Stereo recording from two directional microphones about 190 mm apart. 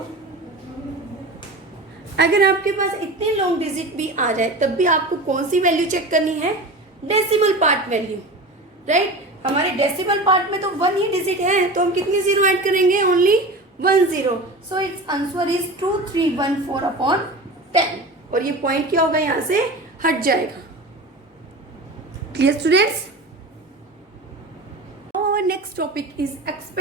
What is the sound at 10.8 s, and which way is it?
A woman's voice, 35° right (ahead or behind).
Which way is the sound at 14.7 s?
20° right (ahead or behind).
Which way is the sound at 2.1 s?
60° right (ahead or behind).